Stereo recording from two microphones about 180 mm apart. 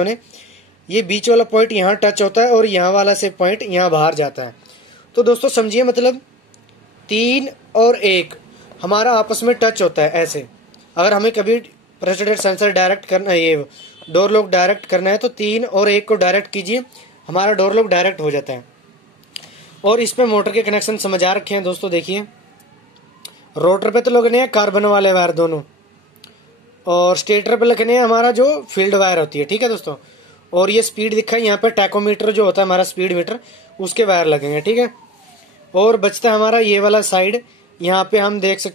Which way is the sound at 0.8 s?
35° left (ahead or behind).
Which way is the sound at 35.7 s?
30° left (ahead or behind).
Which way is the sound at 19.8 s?
30° left (ahead or behind).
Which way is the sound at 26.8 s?
25° left (ahead or behind).